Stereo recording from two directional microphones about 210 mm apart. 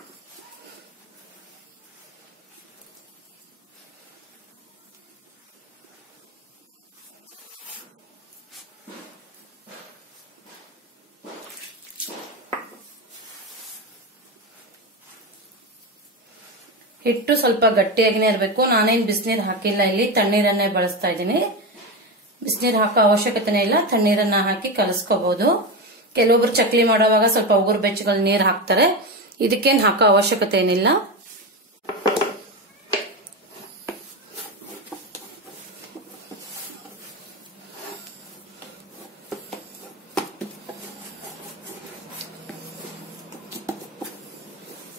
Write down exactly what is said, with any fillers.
ಹಿಟ್ಟು ಸ್ವಲ್ಪ ಗಟ್ಟಿಯಾಗಿನೇ ಇರಬೇಕು. ನಾನೇನ್ ಬಿಸಿನೀರು ಹಾಕಿಲ್ಲ, ಇಲ್ಲಿ ತಣ್ಣೀರನ್ನೇ ಬಳಸ್ತಾ ಇದ್ದೀನಿ. ಬಿಸಿನೀರು ಹಾಕೋ ಅವಶ್ಯಕತೆನೇ ಇಲ್ಲ, ತಣ್ಣೀರನ್ನ ಹಾಕಿ ಕಲಸ್ಕೋಬಹುದು. ಕೆಲವೊಬ್ರು ಚಕ್ಲಿ ಮಾಡುವಾಗ ಸ್ವಲ್ಪ ಉಗುರು ಬೆಚ್ಚಗಳು ನೀರು ಹಾಕ್ತಾರೆ, ಇದಕ್ಕೇನ್ ಹಾಕೋ ಅವಶ್ಯಕತೆ ಏನಿಲ್ಲ.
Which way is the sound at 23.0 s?
45° right (ahead or behind).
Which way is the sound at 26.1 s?
50° right (ahead or behind).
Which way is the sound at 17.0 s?
50° right (ahead or behind).